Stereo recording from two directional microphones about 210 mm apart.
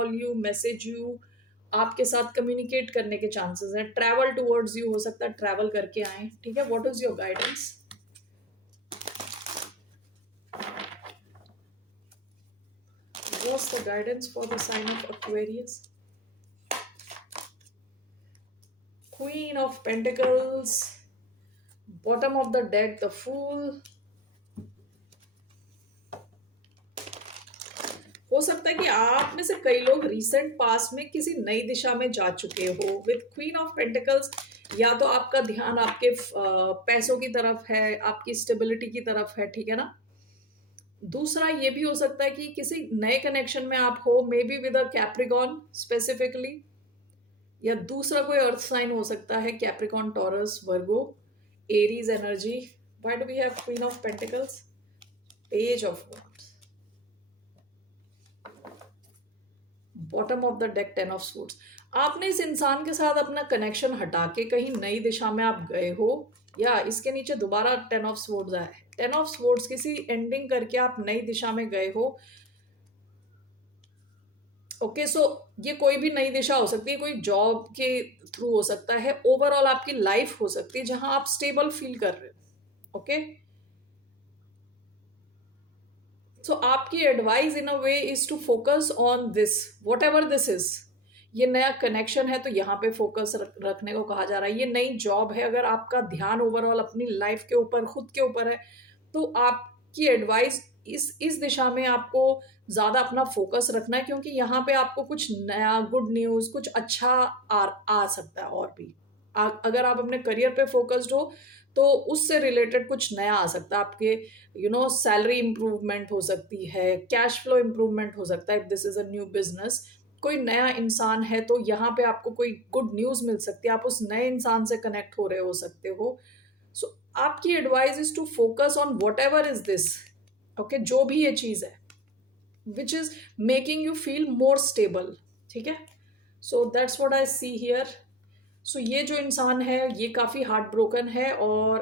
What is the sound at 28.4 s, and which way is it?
Speech, 50° right (ahead or behind).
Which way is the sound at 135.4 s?
45° right (ahead or behind).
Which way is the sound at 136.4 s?
45° right (ahead or behind).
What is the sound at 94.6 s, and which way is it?
Speech, 45° right (ahead or behind).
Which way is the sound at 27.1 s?
30° right (ahead or behind).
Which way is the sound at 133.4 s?
50° right (ahead or behind).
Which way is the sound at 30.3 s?
50° right (ahead or behind).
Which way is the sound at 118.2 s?
45° right (ahead or behind).